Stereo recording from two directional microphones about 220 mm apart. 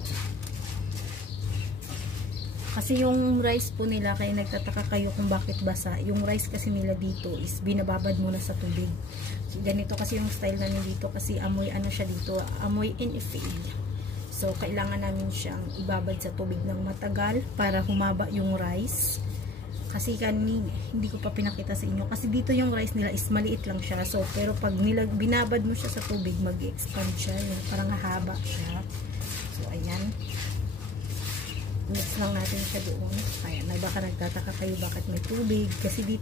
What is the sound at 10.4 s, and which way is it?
Speech, 45° right (ahead or behind).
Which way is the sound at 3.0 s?
35° right (ahead or behind).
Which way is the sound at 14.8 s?
45° right (ahead or behind).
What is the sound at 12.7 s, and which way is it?
Speech, 50° right (ahead or behind).